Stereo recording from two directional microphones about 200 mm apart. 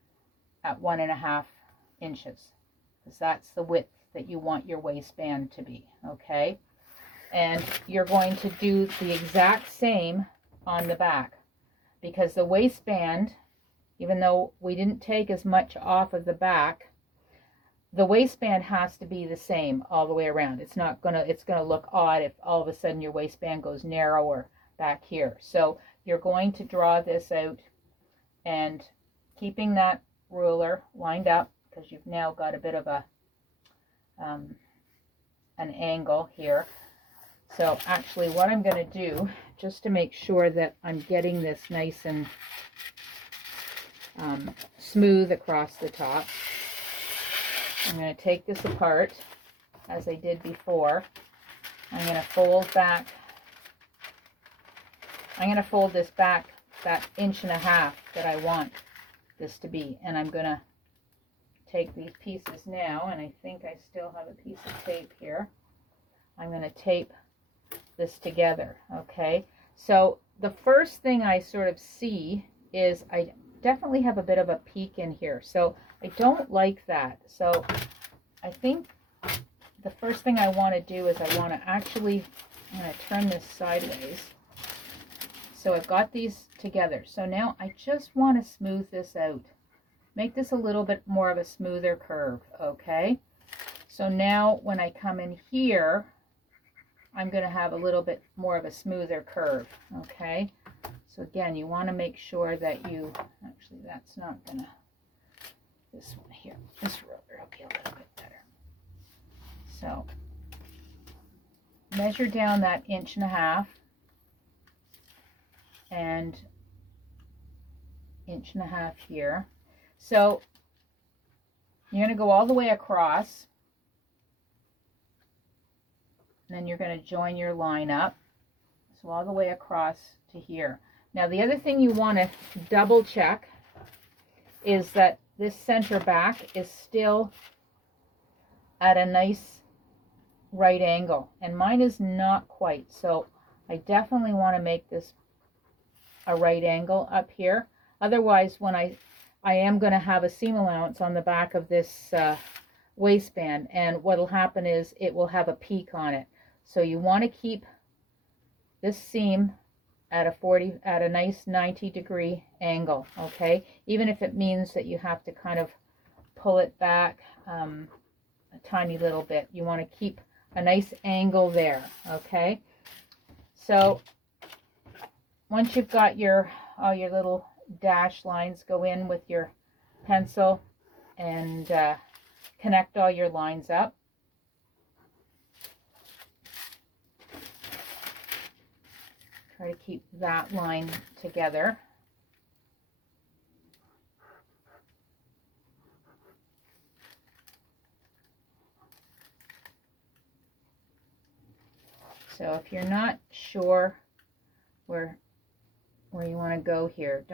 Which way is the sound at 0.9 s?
30° right (ahead or behind).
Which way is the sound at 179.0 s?
35° right (ahead or behind).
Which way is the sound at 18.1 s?
40° right (ahead or behind).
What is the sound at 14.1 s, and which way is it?
Speech, 40° right (ahead or behind).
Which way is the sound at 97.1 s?
35° right (ahead or behind).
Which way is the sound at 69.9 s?
45° right (ahead or behind).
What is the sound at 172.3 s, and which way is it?
A woman's voice, 50° right (ahead or behind).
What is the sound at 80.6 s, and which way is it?
Speech, 40° right (ahead or behind).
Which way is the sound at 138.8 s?
35° right (ahead or behind).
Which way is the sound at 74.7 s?
45° right (ahead or behind).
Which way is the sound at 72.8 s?
40° right (ahead or behind).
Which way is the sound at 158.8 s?
45° right (ahead or behind).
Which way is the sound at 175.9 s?
35° right (ahead or behind).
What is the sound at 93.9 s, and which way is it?
Speech, 35° right (ahead or behind).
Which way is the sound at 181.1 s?
30° right (ahead or behind).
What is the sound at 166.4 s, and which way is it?
Speech, 40° right (ahead or behind).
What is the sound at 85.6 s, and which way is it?
Speech, 45° right (ahead or behind).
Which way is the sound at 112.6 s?
35° right (ahead or behind).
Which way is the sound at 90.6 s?
40° right (ahead or behind).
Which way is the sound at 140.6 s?
40° right (ahead or behind).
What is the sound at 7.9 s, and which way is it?
A woman's voice, 50° right (ahead or behind).